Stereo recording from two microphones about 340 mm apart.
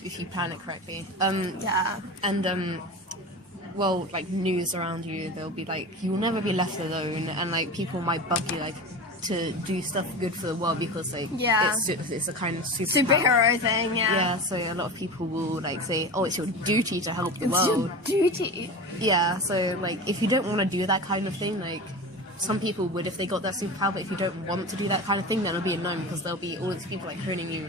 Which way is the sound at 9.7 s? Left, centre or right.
Right.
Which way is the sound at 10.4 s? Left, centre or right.
Centre.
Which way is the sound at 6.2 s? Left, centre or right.
Centre.